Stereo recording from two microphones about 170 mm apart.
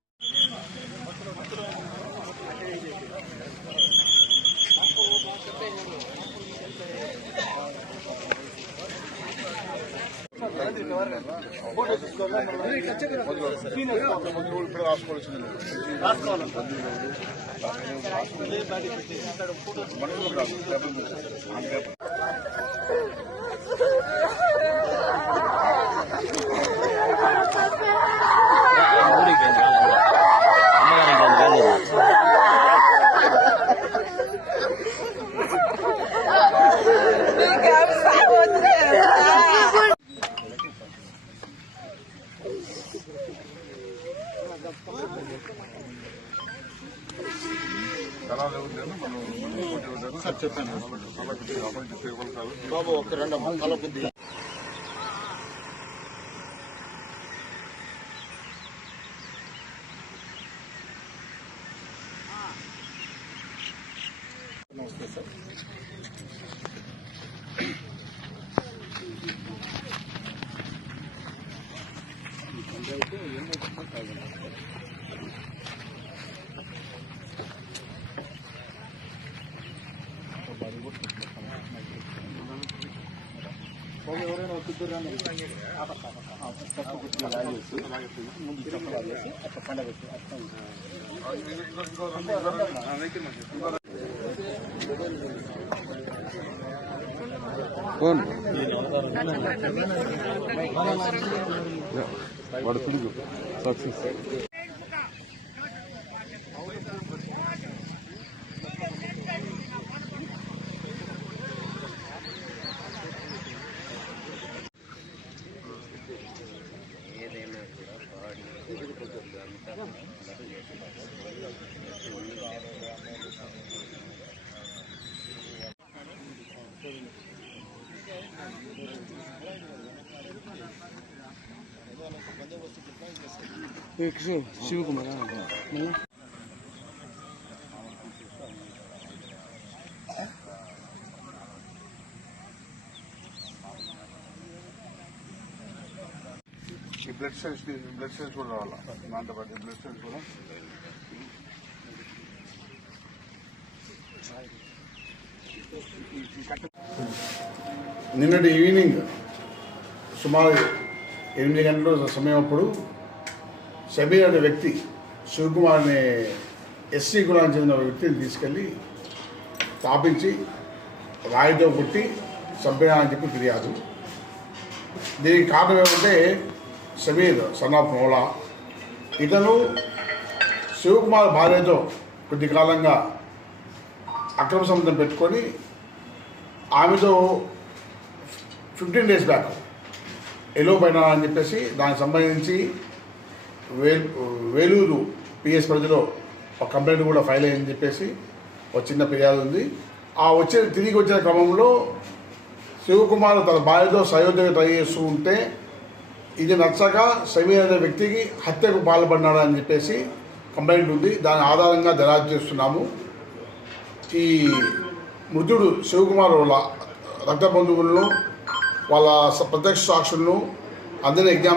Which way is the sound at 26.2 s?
Centre (ahead or behind).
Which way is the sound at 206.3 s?
10° right (ahead or behind).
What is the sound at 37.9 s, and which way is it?
Chatter, 20° left (ahead or behind).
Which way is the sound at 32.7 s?
30° left (ahead or behind).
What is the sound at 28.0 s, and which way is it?
Snicker, 10° left (ahead or behind).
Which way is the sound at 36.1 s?
10° left (ahead or behind).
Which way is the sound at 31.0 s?
10° right (ahead or behind).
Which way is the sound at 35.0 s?
10° right (ahead or behind).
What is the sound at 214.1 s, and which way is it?
A man's voice, 10° right (ahead or behind).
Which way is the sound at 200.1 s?
10° right (ahead or behind).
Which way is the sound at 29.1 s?
25° left (ahead or behind).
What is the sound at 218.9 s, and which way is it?
A man's voice, 10° right (ahead or behind).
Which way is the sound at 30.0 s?
5° left (ahead or behind).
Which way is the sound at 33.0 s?
5° left (ahead or behind).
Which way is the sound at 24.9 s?
15° left (ahead or behind).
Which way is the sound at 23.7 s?
20° left (ahead or behind).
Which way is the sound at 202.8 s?
10° right (ahead or behind).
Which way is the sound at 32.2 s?
Centre (ahead or behind).